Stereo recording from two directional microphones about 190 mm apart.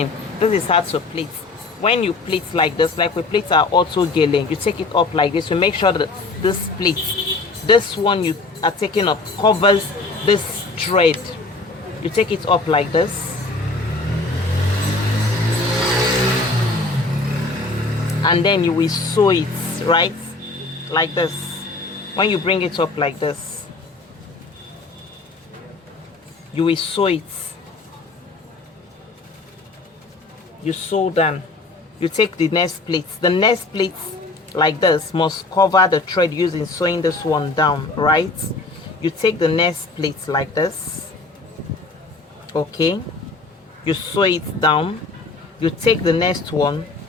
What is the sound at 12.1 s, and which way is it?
Speech, 30° left (ahead or behind).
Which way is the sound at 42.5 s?
20° left (ahead or behind).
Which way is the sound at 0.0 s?
30° left (ahead or behind).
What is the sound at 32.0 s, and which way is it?
Speech, 25° left (ahead or behind).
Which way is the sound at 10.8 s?
30° left (ahead or behind).